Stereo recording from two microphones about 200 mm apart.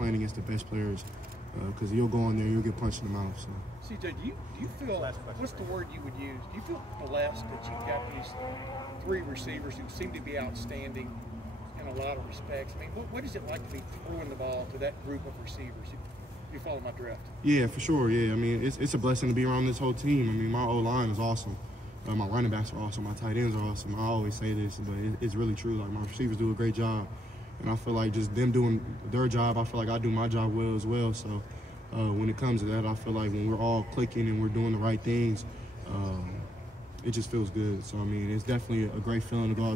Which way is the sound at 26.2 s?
40° right (ahead or behind).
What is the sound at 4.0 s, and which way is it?
Speech, 55° right (ahead or behind).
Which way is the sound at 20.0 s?
40° right (ahead or behind).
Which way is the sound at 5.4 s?
55° right (ahead or behind).